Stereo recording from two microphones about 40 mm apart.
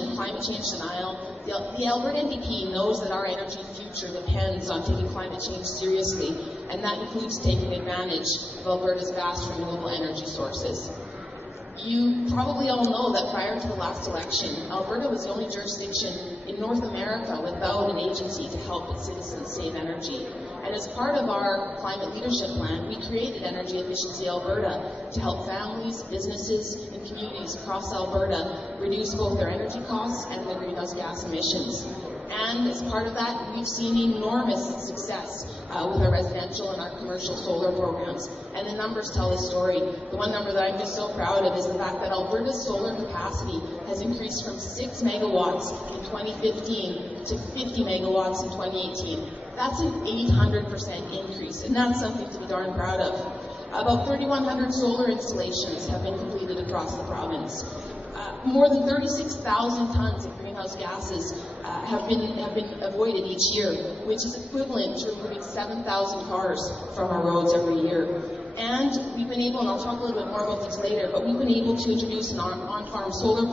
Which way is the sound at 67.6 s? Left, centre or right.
Right.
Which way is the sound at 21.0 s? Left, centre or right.
Right.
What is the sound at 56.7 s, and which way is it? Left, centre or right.
A man's voice, centre.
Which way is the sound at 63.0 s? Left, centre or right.
Centre.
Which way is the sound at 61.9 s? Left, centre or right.
Right.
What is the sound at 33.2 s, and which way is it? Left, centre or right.
A woman's voice, centre.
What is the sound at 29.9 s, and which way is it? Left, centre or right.
A woman's voice, centre.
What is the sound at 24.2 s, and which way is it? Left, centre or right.
A woman's voice, right.